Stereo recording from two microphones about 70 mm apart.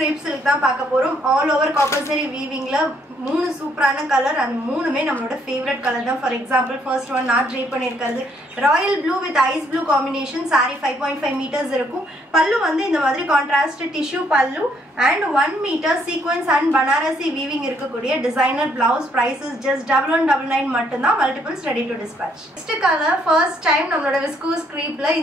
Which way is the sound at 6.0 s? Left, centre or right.
Centre.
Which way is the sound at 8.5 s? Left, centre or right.
Centre.